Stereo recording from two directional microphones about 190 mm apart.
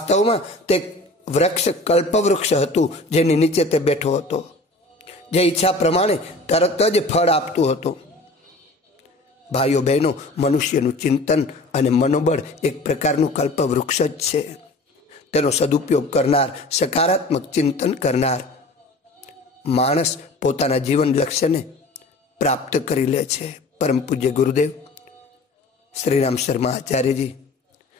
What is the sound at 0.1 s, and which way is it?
A man's voice, 30° left (ahead or behind).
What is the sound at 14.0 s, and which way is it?
A man's voice, 35° left (ahead or behind).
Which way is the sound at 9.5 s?
35° left (ahead or behind).